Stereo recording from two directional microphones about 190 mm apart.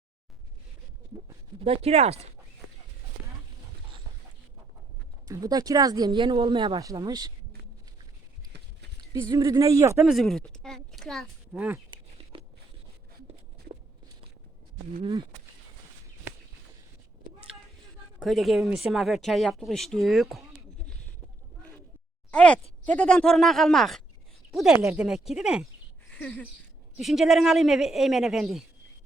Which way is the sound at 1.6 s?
30° right (ahead or behind).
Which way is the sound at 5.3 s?
20° right (ahead or behind).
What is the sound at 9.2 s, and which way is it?
Speech, 20° right (ahead or behind).